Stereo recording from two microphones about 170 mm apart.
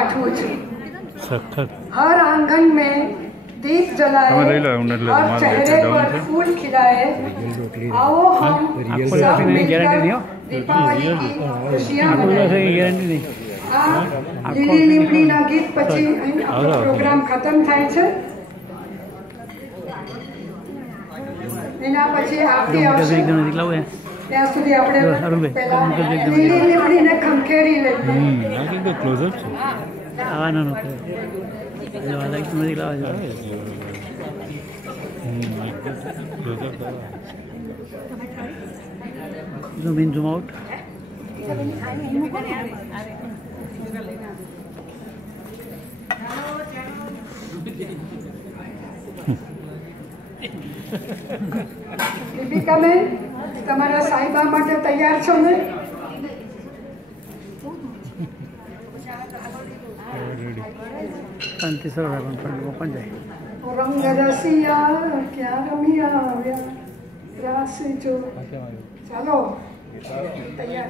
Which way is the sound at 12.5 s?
15° right (ahead or behind).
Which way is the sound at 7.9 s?
40° right (ahead or behind).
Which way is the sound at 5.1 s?
30° right (ahead or behind).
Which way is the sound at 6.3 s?
35° right (ahead or behind).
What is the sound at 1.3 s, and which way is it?
A woman's voice, 30° right (ahead or behind).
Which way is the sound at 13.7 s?
60° right (ahead or behind).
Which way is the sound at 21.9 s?
50° right (ahead or behind).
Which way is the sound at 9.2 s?
55° right (ahead or behind).